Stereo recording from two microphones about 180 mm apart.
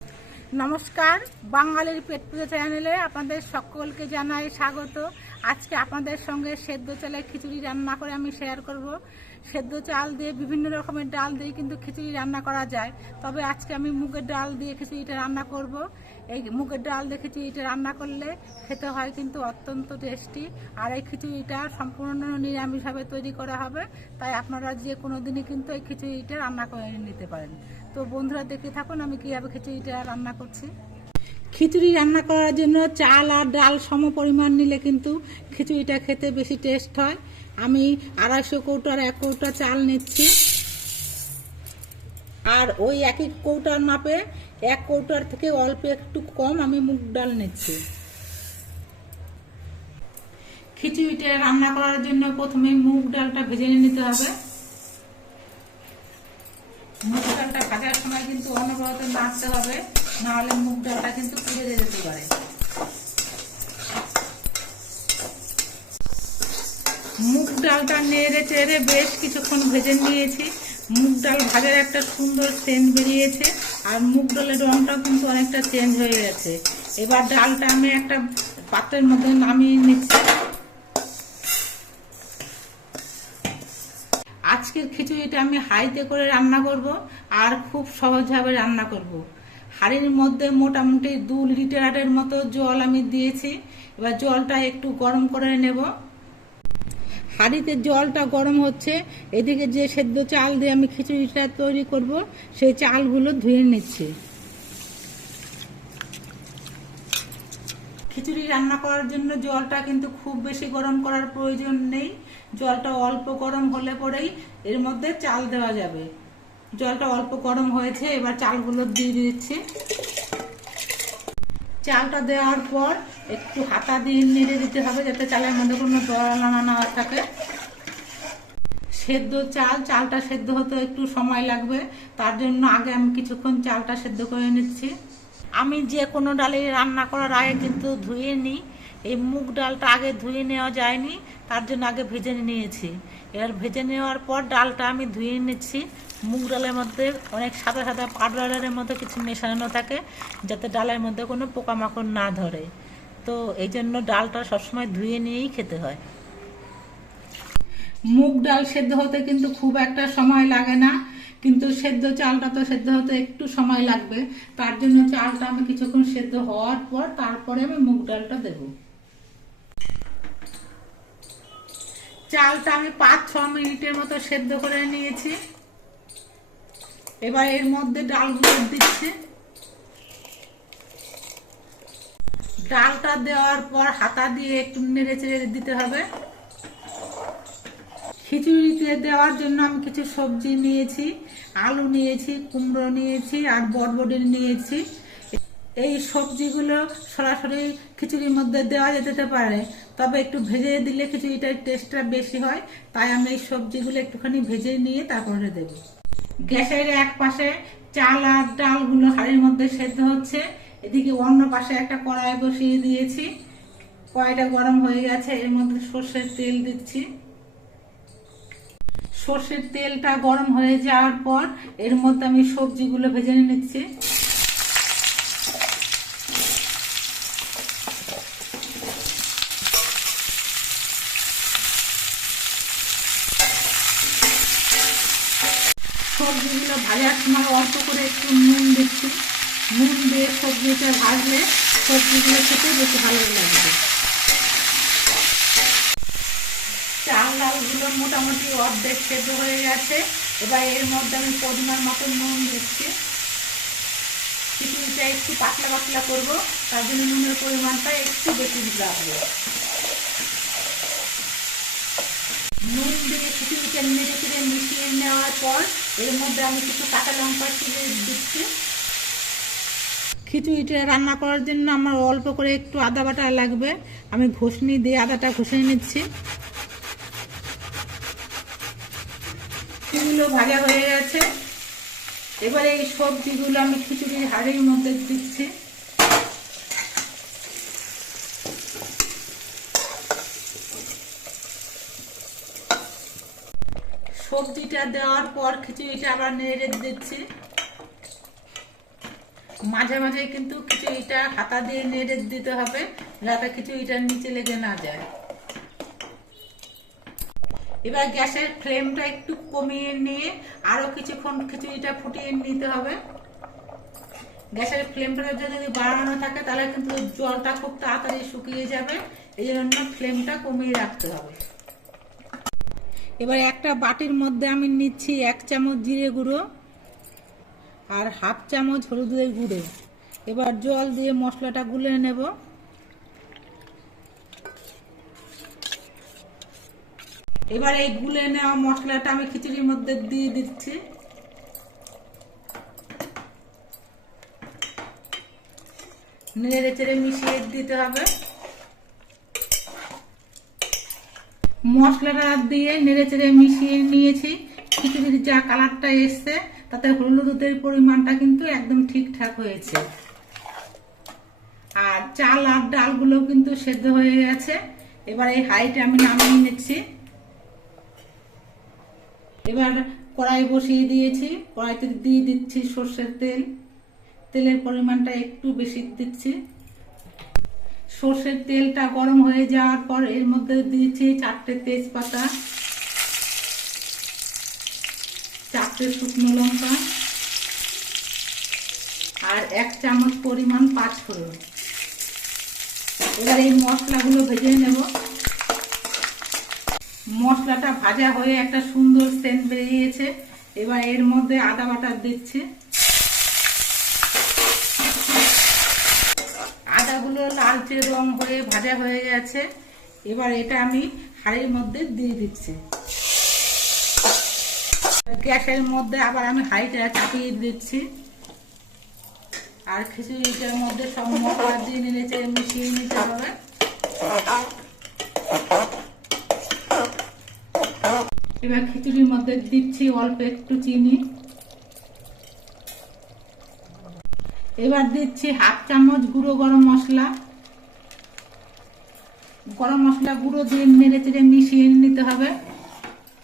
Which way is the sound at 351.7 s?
55° right (ahead or behind).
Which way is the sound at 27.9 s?
10° left (ahead or behind).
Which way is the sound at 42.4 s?
30° right (ahead or behind).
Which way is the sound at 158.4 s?
55° right (ahead or behind).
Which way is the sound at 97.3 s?
50° right (ahead or behind).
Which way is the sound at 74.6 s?
55° left (ahead or behind).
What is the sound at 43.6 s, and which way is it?
Speech, 55° right (ahead or behind).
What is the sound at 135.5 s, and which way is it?
A woman's voice, centre (ahead or behind).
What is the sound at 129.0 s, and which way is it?
Speech, 35° left (ahead or behind).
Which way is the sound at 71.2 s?
55° left (ahead or behind).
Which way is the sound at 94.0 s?
60° left (ahead or behind).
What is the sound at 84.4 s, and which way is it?
A woman's voice, 55° left (ahead or behind).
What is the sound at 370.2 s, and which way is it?
Speech, 35° right (ahead or behind).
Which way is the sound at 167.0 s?
30° right (ahead or behind).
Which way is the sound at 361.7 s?
55° right (ahead or behind).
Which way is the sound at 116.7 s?
35° left (ahead or behind).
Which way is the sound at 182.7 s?
60° left (ahead or behind).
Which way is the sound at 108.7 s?
40° left (ahead or behind).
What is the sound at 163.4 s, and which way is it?
A woman's voice, 50° right (ahead or behind).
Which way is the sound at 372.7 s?
45° right (ahead or behind).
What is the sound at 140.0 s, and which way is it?
A woman's voice, 5° left (ahead or behind).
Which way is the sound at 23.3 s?
10° left (ahead or behind).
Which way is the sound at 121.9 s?
45° left (ahead or behind).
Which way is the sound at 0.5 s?
10° left (ahead or behind).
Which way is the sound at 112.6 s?
40° left (ahead or behind).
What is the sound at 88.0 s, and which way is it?
A woman's voice, 60° left (ahead or behind).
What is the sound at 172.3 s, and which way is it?
A woman's voice, 55° left (ahead or behind).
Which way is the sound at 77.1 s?
50° left (ahead or behind).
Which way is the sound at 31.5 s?
55° right (ahead or behind).